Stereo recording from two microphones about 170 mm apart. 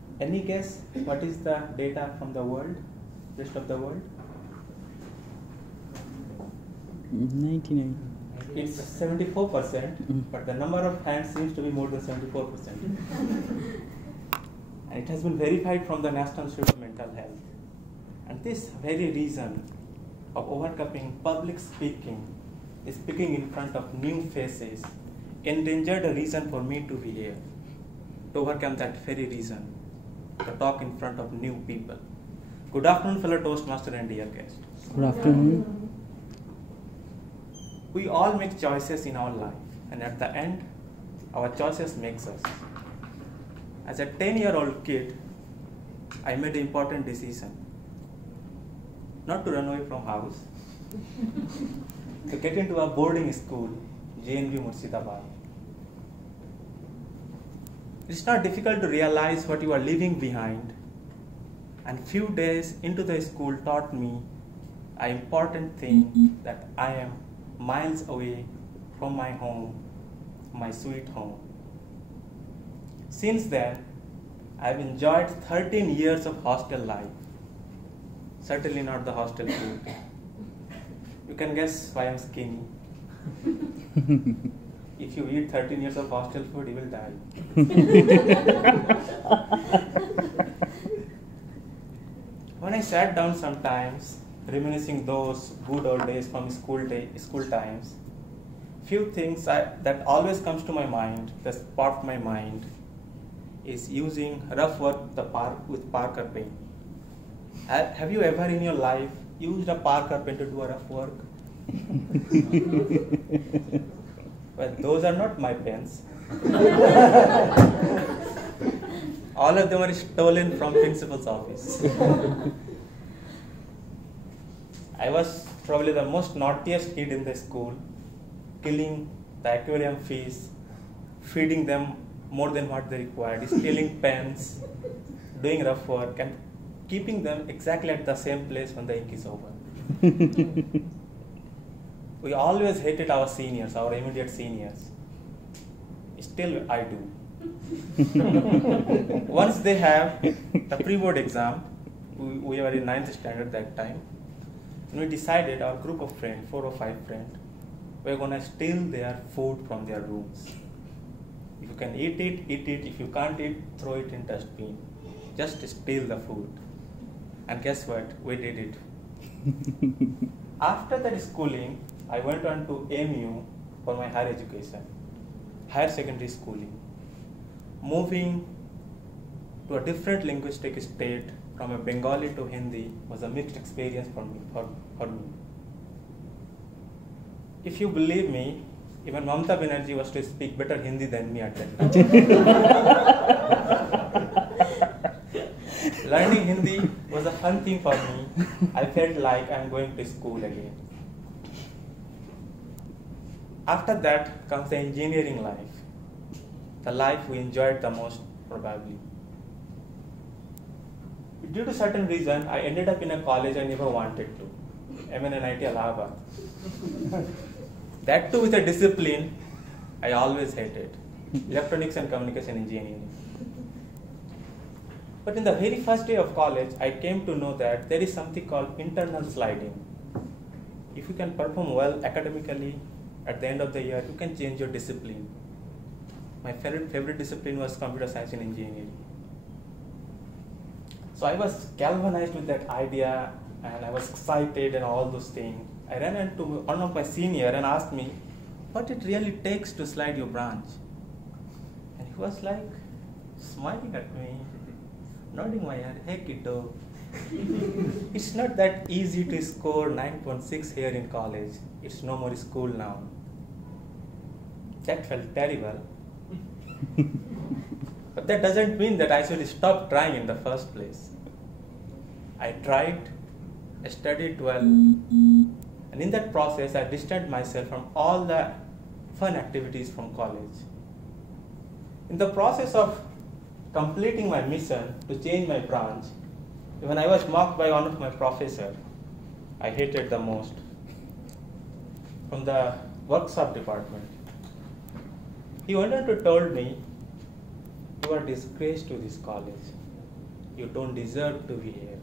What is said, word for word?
Any guess what is the data from the world, rest of the world? ninety-nine. It's seventy-four percent, mm. but the number of hands seems to be more than seventy-four percent. And it has been verified from the National Institute of Mental Health. And this very reason of overcoming public speaking, speaking in front of new faces, endangered a reason for me to be here. To overcome that very reason, to talk in front of new people. Good afternoon, fellow Toastmaster and dear guests. Good afternoon. We all make choices in our life, and at the end, our choices makes us. As a ten-year-old kid, I made an important decision. Not to run away from house, to get into a boarding school, J N V Murshidabad. It's not difficult to realize what you are leaving behind, and few days into the school taught me an important thing, that I am miles away from my home, my sweet home. Since then, I've enjoyed thirteen years of hostel life. Certainly not the hostel food. You can guess why I'm skinny. If you eat thirteen years of hostel food, you will die. When I sat down sometimes, reminiscing those good old days from school day, school times, few things I, that always comes to my mind, the spot of my mind, is using rough work the park with Parker pen. Have you ever in your life used a Parker pen to do a rough work? Well, those are not my pens. All of them are stolen from principal's office. I was probably the most naughtiest kid in the school, killing the aquarium fish, feeding them more than what they required, stealing pens, doing rough work, and keeping them exactly at the same place when the ink is over. We always hated our seniors, our immediate seniors. Still, I do. Once they have the pre-board exam, we, we were in ninth standard that time, and we decided, our group of friends, four or five friends, we were going to steal their food from their rooms. If you can eat it, eat it. If you can't eat, throw it in dustbin. Just steal the food. And guess what? We did it. After that schooling, I went on to M U for my higher education, higher secondary schooling. Moving to a different linguistic state from a Bengali to Hindi was a mixed experience for me. For, for me. If you believe me, even Mamata Banerjee was to speak better Hindi than me at that time. Learning Hindi was a fun thing for me. I felt like I am going to school again. After that comes the engineering life, the life we enjoyed the most probably. Due to certain reason, I ended up in a college I never wanted to, M N I T Allahabad. That too with a discipline I always hated, electronics and communication engineering. But in the very first day of college, I came to know that there is something called internal sliding. If you can perform well academically, at the end of the year, you can change your discipline. My favorite, favorite discipline was computer science and engineering. So I was galvanized with that idea and I was excited and all those things. I ran into one of my seniors and asked me what it really takes to slide your branch. And he was like smiling at me, nodding my head, hey kiddo, it's not that easy to score nine point six here in college. It's no more school now. That felt terrible. But that doesn't mean that I should stop trying in the first place. I tried, I studied well, and in that process I distanced myself from all the fun activities from college. In the process of completing my mission to change my branch, when I was mocked by one of my professors, I hated the most. From the workshop department, he went on to tell me, you are a disgrace to this college. You don't deserve to be here.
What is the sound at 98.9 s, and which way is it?
Speech, 10° left (ahead or behind).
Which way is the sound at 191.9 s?
35° left (ahead or behind).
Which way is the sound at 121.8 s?
35° left (ahead or behind).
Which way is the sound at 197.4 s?
25° right (ahead or behind).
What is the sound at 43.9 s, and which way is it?
A man's voice, 15° left (ahead or behind).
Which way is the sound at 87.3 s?
45° left (ahead or behind).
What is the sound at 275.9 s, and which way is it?
Speech, 15° left (ahead or behind).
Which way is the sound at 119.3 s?
20° left (ahead or behind).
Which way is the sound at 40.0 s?
15° left (ahead or behind).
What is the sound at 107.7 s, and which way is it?
Speech, 15° left (ahead or behind).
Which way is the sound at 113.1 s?
45° left (ahead or behind).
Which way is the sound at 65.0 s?
20° left (ahead or behind).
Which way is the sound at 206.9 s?
20° left (ahead or behind).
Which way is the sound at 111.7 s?
45° left (ahead or behind).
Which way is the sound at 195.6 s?
35° left (ahead or behind).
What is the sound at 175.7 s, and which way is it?
Speech, 20° left (ahead or behind).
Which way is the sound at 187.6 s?
15° left (ahead or behind).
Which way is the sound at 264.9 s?
15° left (ahead or behind).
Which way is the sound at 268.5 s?
15° left (ahead or behind).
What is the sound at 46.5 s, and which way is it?
Speech, 20° left (ahead or behind).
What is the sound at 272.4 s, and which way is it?
A man's voice, 20° left (ahead or behind).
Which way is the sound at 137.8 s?
15° left (ahead or behind).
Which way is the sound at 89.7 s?
35° left (ahead or behind).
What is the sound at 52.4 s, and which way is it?
Speech, 25° right (ahead or behind).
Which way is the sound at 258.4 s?
15° left (ahead or behind).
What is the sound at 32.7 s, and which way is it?
A man's voice, 15° left (ahead or behind).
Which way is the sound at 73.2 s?
15° left (ahead or behind).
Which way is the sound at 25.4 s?
10° left (ahead or behind).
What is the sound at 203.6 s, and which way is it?
Speech, 15° left (ahead or behind).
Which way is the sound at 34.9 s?
55° left (ahead or behind).